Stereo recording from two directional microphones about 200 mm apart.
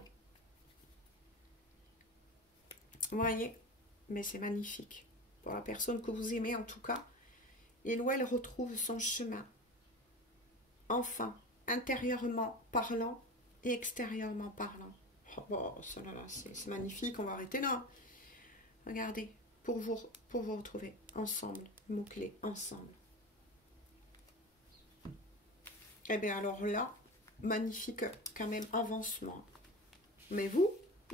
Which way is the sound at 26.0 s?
40° left (ahead or behind).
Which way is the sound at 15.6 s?
40° left (ahead or behind).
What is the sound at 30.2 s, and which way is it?
Speech, 45° left (ahead or behind).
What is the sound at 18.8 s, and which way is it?
Speech, 40° left (ahead or behind).